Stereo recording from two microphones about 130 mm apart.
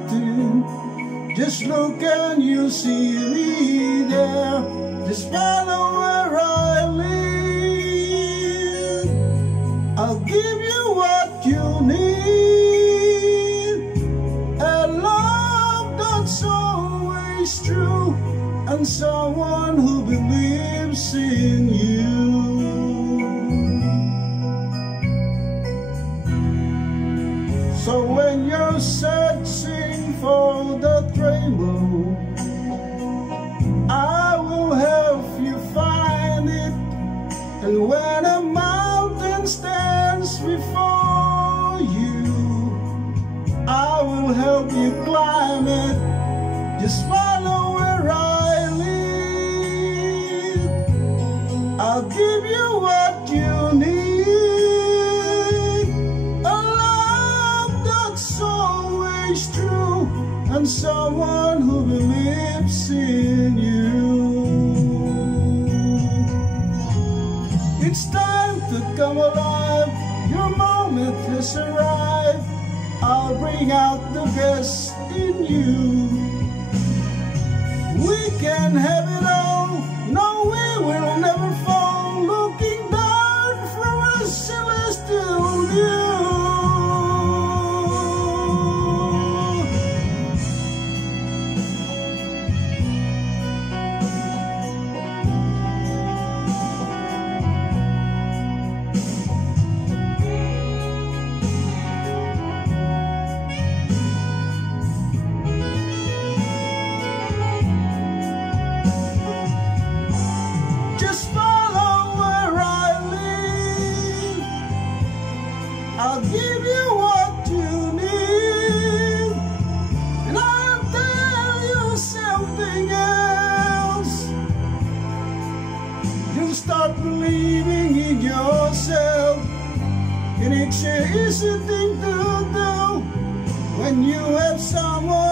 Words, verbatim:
Just look and you see me there. Just follow where I lead. I'll give you what you need. A love that's always true, and someone who believes in you. So when you're searching for that rainbow, I will help you find it. And when a mountain stands before you, I will help you climb it. Just follow where I lead. I'll give you what you need. True, and someone who believes in you. It's time to come alive. Your moment has arrived. I'll bring out the best in you. We can have it all. No, we will never fall. Looking down from a celestial view. I'll give you what you need, and I'll tell you something else. You'll start believing in yourself, and it's an easy thing to do when you have someone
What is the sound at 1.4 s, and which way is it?
Music, 30° left (ahead or behind).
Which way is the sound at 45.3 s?
30° left (ahead or behind).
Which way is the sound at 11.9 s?
35° left (ahead or behind).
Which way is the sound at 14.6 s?
35° left (ahead or behind).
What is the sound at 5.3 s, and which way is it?
Music, 35° left (ahead or behind).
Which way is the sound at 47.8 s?
35° left (ahead or behind).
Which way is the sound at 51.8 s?
35° left (ahead or behind).